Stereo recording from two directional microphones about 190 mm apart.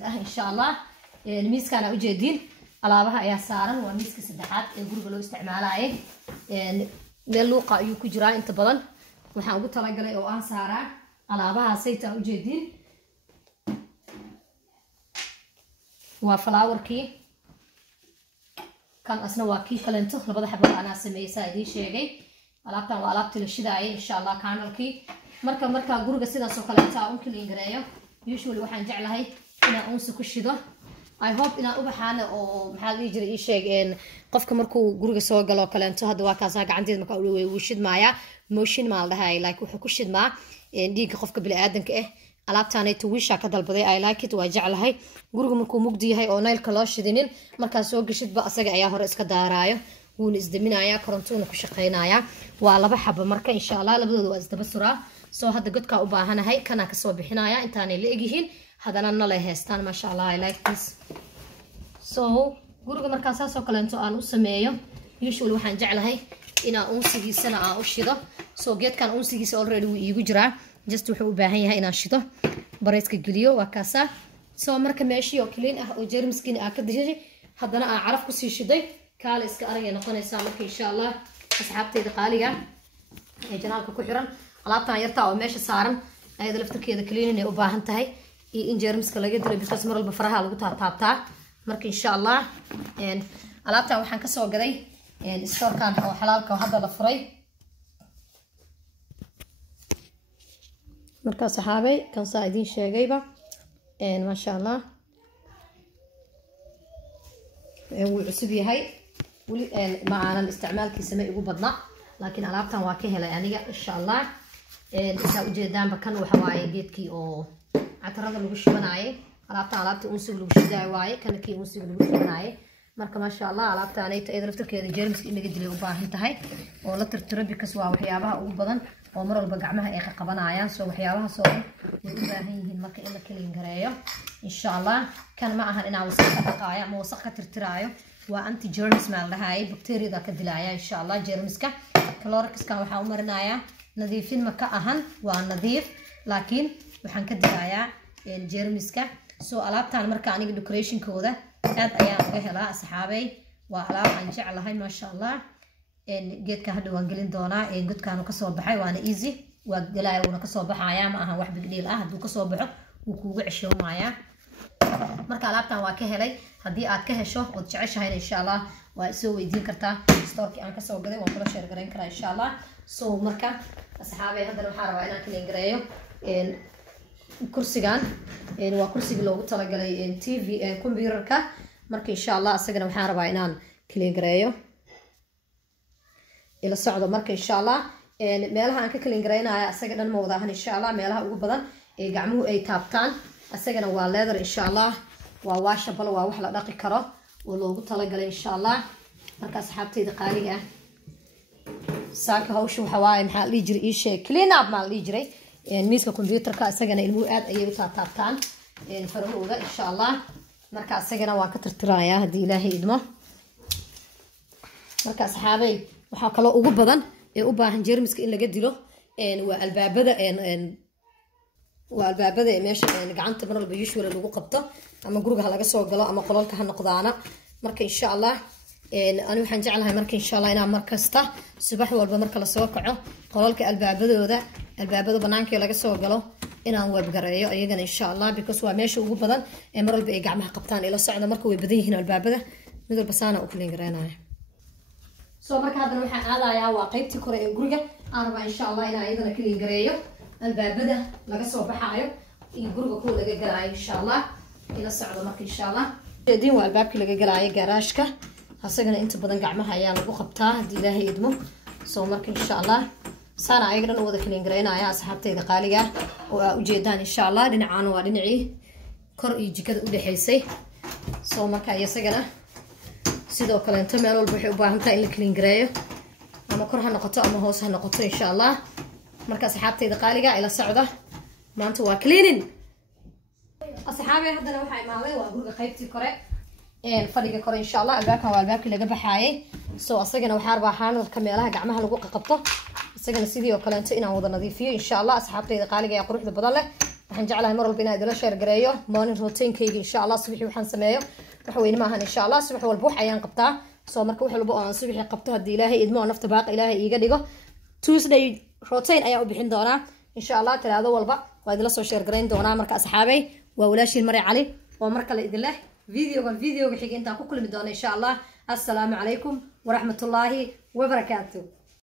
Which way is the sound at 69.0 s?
60° right (ahead or behind).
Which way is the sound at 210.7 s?
5° left (ahead or behind).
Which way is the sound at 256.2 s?
35° left (ahead or behind).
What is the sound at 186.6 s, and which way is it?
A woman's voice, 15° left (ahead or behind).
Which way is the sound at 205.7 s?
25° left (ahead or behind).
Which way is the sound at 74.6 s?
45° right (ahead or behind).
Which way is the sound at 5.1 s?
10° right (ahead or behind).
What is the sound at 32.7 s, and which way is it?
A woman's voice, 35° right (ahead or behind).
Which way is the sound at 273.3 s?
50° left (ahead or behind).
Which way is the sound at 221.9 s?
55° left (ahead or behind).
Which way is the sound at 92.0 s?
10° right (ahead or behind).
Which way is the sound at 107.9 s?
35° left (ahead or behind).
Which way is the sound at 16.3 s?
55° right (ahead or behind).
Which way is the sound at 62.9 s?
30° right (ahead or behind).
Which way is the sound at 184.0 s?
20° left (ahead or behind).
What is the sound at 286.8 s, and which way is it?
A woman's voice, 20° left (ahead or behind).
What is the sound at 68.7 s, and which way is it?
A woman's voice, 60° right (ahead or behind).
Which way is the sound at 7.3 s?
55° right (ahead or behind).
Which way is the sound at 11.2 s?
45° right (ahead or behind).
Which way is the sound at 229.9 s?
40° left (ahead or behind).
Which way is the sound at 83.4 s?
10° right (ahead or behind).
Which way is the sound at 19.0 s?
25° right (ahead or behind).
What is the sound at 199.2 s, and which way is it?
Speech, centre (ahead or behind).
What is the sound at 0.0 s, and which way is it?
A woman's voice, 35° right (ahead or behind).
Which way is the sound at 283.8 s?
45° left (ahead or behind).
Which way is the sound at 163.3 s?
10° right (ahead or behind).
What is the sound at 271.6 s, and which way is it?
Speech, 40° left (ahead or behind).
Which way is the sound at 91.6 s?
5° right (ahead or behind).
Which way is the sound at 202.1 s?
10° left (ahead or behind).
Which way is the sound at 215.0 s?
35° left (ahead or behind).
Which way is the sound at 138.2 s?
10° right (ahead or behind).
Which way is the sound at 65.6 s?
60° right (ahead or behind).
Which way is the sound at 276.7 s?
45° left (ahead or behind).